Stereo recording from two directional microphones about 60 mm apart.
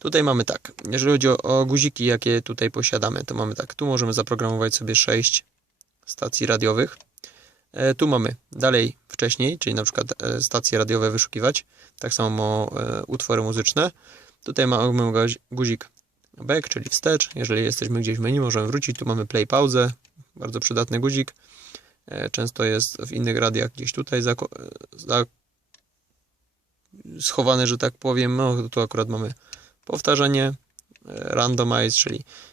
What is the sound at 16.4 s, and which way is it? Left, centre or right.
Speech, right.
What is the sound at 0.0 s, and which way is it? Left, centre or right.
Speech, right.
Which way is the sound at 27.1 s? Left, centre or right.
Centre.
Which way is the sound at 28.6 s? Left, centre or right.
Right.